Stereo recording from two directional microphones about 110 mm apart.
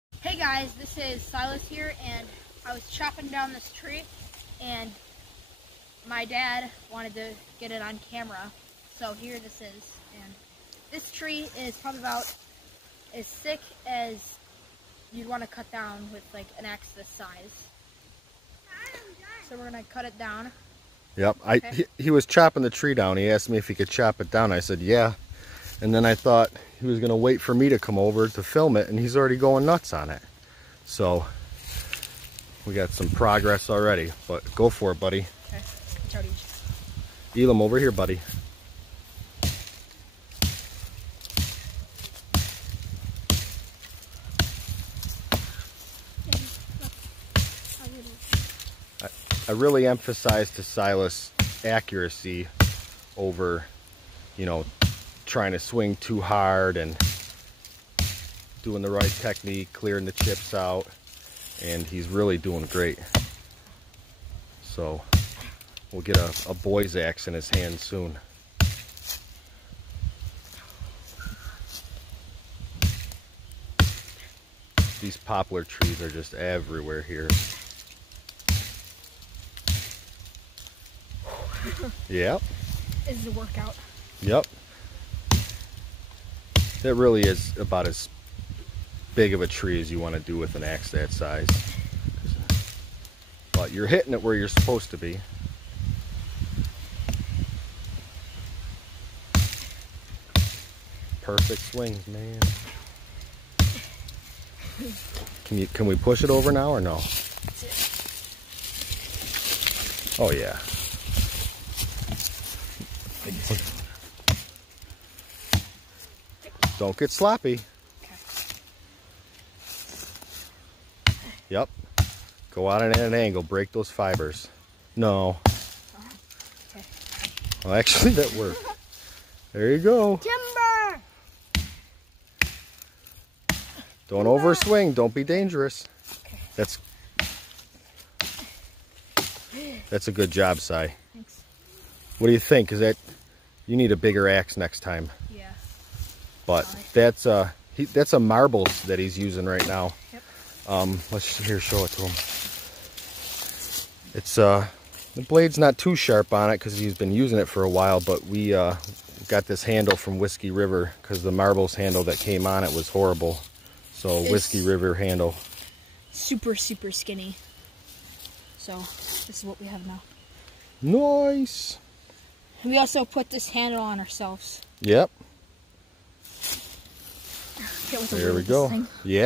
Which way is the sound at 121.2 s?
15° right (ahead or behind).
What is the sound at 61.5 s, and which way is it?
Speech, 15° left (ahead or behind).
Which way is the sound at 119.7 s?
25° left (ahead or behind).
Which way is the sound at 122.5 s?
10° right (ahead or behind).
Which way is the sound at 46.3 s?
15° left (ahead or behind).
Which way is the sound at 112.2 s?
25° left (ahead or behind).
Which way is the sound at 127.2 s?
5° left (ahead or behind).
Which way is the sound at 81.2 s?
10° right (ahead or behind).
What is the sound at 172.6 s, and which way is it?
Speech, 70° right (ahead or behind).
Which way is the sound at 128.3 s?
10° right (ahead or behind).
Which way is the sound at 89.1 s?
5° left (ahead or behind).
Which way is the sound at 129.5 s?
10° right (ahead or behind).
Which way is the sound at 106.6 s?
40° right (ahead or behind).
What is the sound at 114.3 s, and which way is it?
Chop, centre (ahead or behind).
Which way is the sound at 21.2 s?
5° right (ahead or behind).